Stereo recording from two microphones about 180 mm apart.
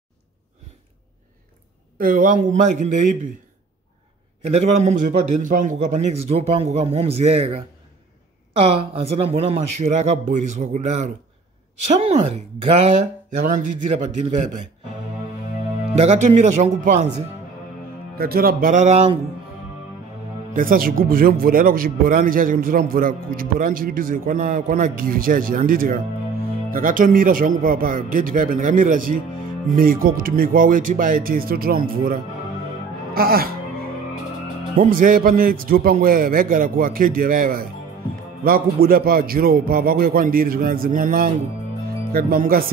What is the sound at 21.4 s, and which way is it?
A man's voice, 55° right (ahead or behind).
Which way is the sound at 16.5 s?
45° right (ahead or behind).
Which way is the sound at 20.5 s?
50° right (ahead or behind).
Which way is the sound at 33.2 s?
55° right (ahead or behind).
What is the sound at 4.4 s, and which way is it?
A man's voice, 35° right (ahead or behind).